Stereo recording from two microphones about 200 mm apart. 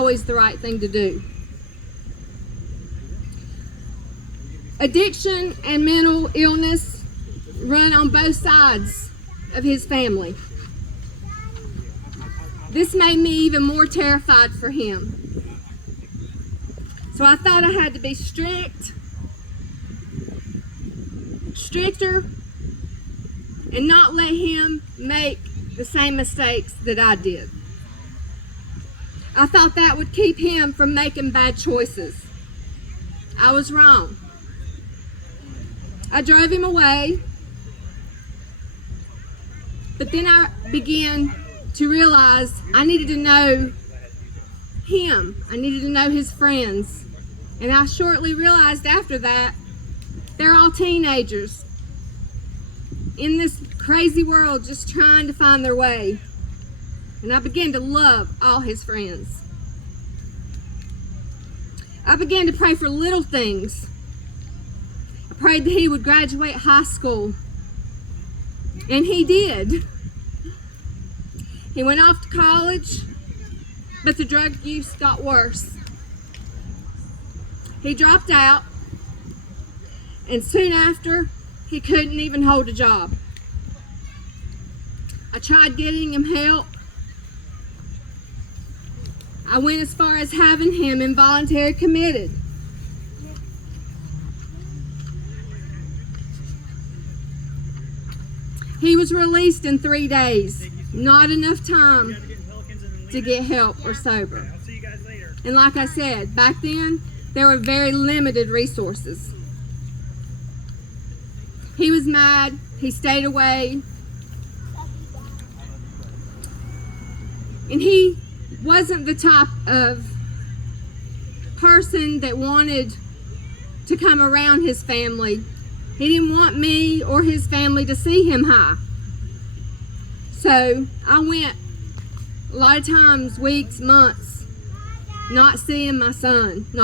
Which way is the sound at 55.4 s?
25° right (ahead or behind).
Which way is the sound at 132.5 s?
25° right (ahead or behind).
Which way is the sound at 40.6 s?
50° left (ahead or behind).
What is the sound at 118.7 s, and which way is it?
Speech, 50° left (ahead or behind).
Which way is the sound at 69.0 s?
45° left (ahead or behind).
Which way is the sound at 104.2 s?
45° left (ahead or behind).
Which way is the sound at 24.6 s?
25° right (ahead or behind).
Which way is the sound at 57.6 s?
25° right (ahead or behind).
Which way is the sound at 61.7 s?
50° left (ahead or behind).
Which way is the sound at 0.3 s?
25° right (ahead or behind).